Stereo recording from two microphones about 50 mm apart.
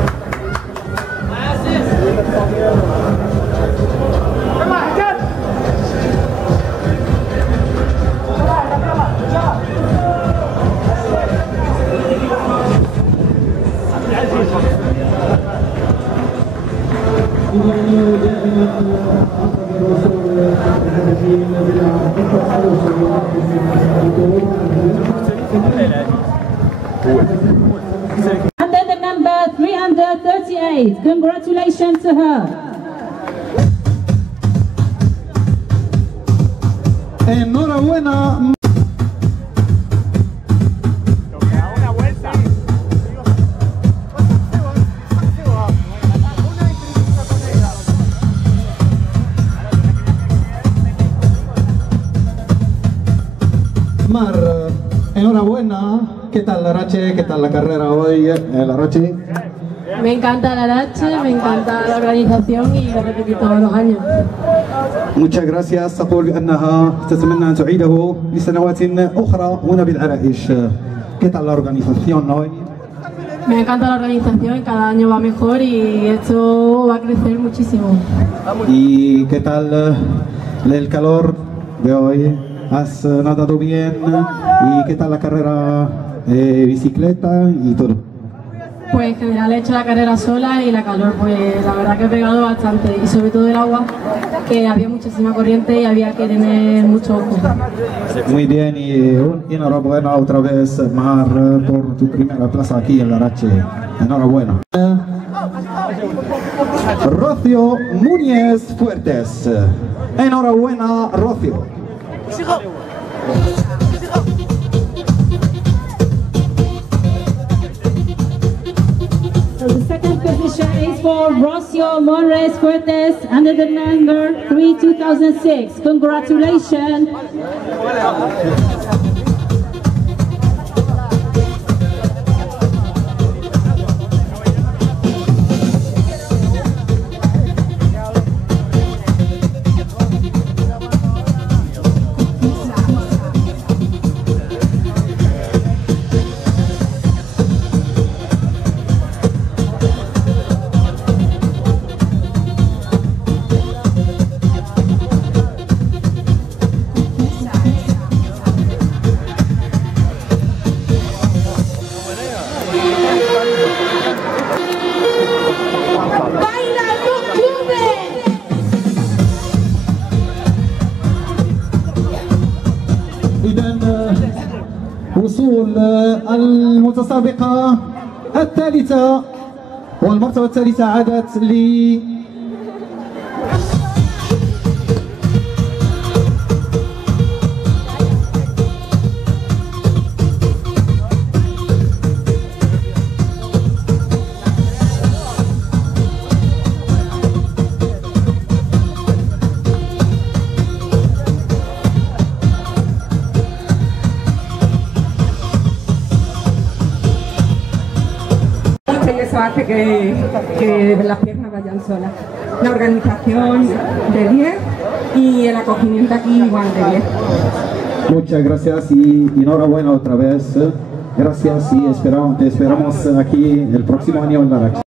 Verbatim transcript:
Under number three hundred thirty-eight, congratulations to her. Enhorabuena. Mar, enhorabuena. ¿Qué tal la Rache? ¿Qué tal la carrera hoy, eh, la Rache? Me encanta la Rache, me encanta la organización y la repito todos los años. Muchas gracias. أقول بأنها تتمنى أن تعيده لسنوات أخرى هنا بالعرائش. ¿Qué tal la organización hoy? Me encanta la organización, cada año va mejor y esto va a crecer muchísimo. ¿Y qué tal el calor de hoy? ¿Has nadado bien? ¿Y qué tal la carrera de bicicleta y todo? Pues en general he hecho la carrera sola y la calor, pues la verdad que he pegado bastante. Y sobre todo el agua, que había muchísima corriente y había que tener mucho ojo. Muy bien, y enhorabuena otra vez, Mar, por tu primera plaza aquí en la Rache. Enhorabuena. Rocío Núñez Fuertes. Enhorabuena, Rocío. So the second position is for Rocío Núñez Fuertes under the number three two thousand six. Congratulations. وصول المتسابقة الثالثة والمرتبة الثالثة عادت ل eso hace que, que las piernas vayan solas. La organización de diez y el acogimiento aquí igual de diez. Muchas gracias y enhorabuena otra vez. Gracias y esperamos, te esperamos aquí el próximo año en la Rache.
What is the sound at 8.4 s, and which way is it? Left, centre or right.
Music, centre.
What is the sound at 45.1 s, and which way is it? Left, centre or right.
Music, centre.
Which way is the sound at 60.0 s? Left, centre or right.
Centre.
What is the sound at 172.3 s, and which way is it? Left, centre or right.
Music, centre.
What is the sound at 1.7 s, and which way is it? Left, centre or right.
Chatter, centre.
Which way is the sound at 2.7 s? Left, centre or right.
Centre.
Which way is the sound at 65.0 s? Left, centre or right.
Centre.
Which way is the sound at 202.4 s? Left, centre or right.
Centre.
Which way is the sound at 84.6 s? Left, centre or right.
Centre.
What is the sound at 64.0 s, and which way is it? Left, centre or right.
Speech, left.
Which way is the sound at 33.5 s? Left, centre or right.
Centre.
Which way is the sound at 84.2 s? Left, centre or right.
Left.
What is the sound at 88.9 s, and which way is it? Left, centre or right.
A woman's voice, centre.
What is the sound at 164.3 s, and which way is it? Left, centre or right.
Vehicle, centre.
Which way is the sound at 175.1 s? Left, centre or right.
Centre.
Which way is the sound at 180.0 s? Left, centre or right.
Centre.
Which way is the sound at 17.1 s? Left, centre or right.
Centre.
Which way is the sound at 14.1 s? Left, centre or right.
Centre.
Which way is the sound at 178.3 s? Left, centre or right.
Centre.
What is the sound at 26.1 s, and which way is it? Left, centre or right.
Run, centre.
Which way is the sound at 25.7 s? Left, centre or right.
Left.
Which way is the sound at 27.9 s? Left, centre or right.
Centre.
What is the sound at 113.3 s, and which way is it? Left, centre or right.
Music, centre.